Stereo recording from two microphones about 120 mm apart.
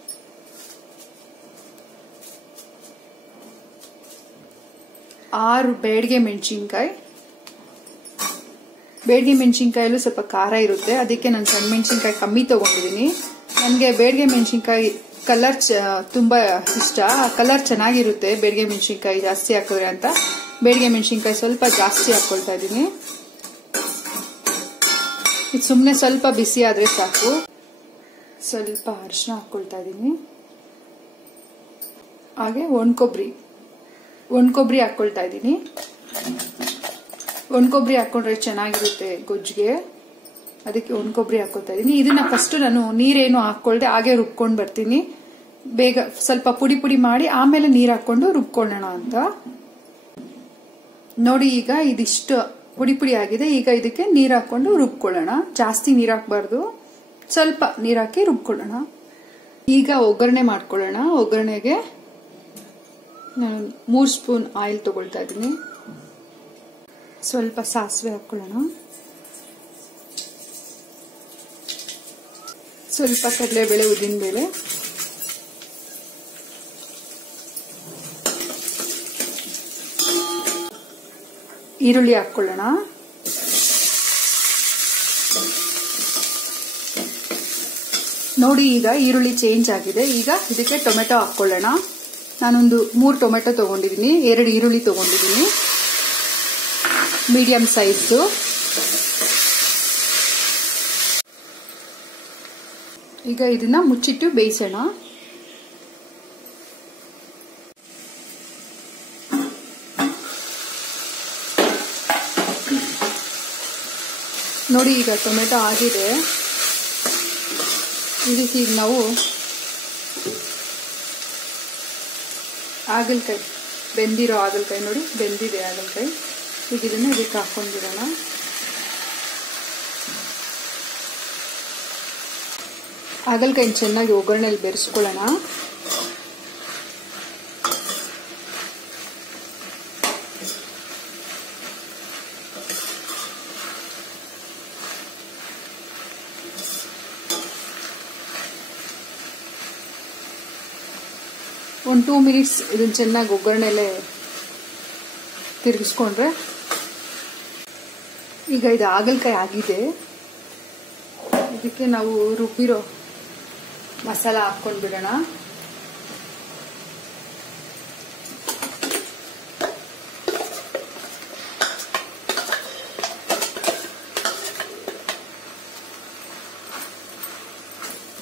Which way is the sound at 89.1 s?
20° left (ahead or behind).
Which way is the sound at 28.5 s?
20° left (ahead or behind).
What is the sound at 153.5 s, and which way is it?
Stir, 30° left (ahead or behind).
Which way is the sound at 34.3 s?
15° left (ahead or behind).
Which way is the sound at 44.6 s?
20° left (ahead or behind).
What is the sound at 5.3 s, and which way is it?
A woman's voice, 10° left (ahead or behind).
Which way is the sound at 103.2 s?
25° left (ahead or behind).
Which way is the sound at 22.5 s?
35° left (ahead or behind).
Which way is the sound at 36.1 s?
35° left (ahead or behind).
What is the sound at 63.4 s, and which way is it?
Speech, 45° left (ahead or behind).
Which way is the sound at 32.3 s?
20° left (ahead or behind).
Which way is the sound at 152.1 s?
30° left (ahead or behind).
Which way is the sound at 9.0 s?
20° left (ahead or behind).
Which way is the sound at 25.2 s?
40° left (ahead or behind).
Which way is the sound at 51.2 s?
10° left (ahead or behind).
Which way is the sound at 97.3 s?
30° left (ahead or behind).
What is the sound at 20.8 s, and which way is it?
Speech, 35° left (ahead or behind).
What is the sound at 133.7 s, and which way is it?
Stir, 40° left (ahead or behind).